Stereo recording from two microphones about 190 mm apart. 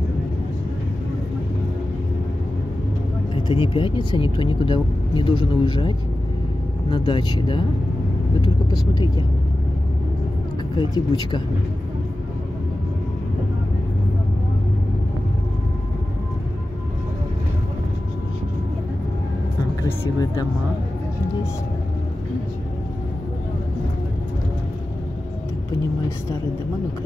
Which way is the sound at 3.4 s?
25° left (ahead or behind).